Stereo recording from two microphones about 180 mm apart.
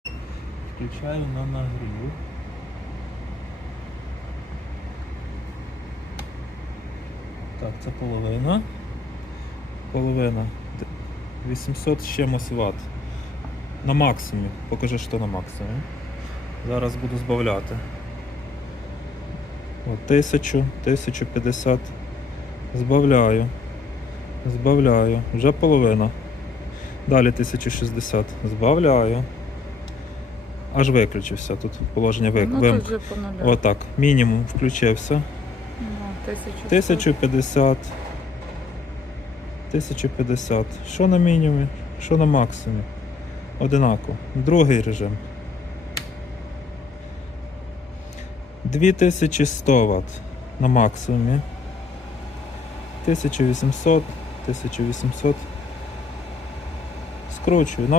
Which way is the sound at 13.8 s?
55° left (ahead or behind).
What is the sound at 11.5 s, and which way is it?
Speech, 55° left (ahead or behind).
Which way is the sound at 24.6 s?
50° left (ahead or behind).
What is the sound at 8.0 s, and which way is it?
Speech, 60° left (ahead or behind).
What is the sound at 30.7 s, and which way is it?
Speech, 45° left (ahead or behind).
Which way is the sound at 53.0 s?
45° left (ahead or behind).